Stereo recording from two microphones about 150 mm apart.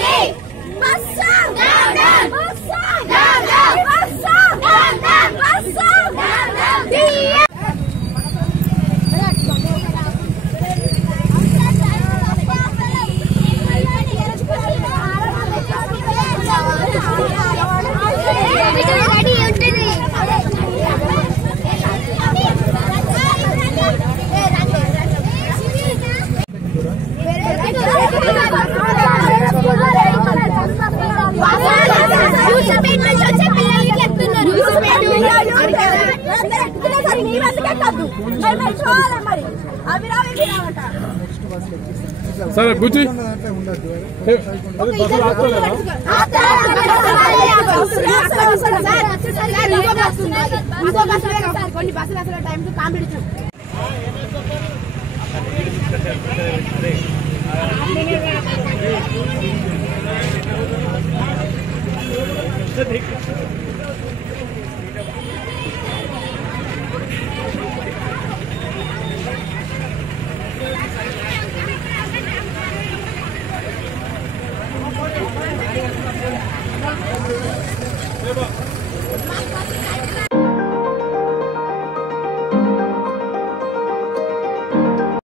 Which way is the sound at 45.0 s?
Centre (ahead or behind).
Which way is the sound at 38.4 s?
10° left (ahead or behind).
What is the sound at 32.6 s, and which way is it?
Vehicle, 50° right (ahead or behind).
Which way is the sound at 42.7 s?
25° left (ahead or behind).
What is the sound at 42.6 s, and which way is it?
Music, 15° left (ahead or behind).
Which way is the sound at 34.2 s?
45° right (ahead or behind).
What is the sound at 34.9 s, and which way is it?
Vehicle, 25° right (ahead or behind).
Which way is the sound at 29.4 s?
5° right (ahead or behind).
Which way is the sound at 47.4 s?
10° right (ahead or behind).